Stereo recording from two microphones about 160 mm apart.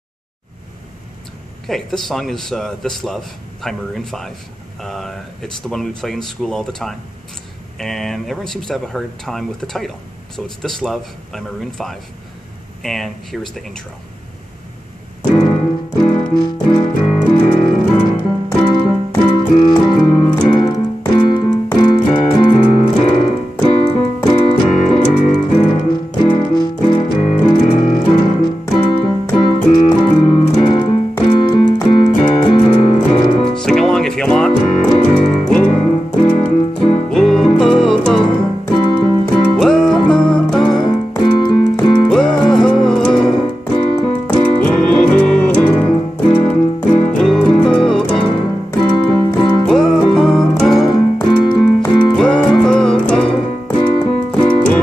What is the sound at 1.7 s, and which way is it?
A man's voice, centre (ahead or behind).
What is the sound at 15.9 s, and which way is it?
Keyboard, 25° left (ahead or behind).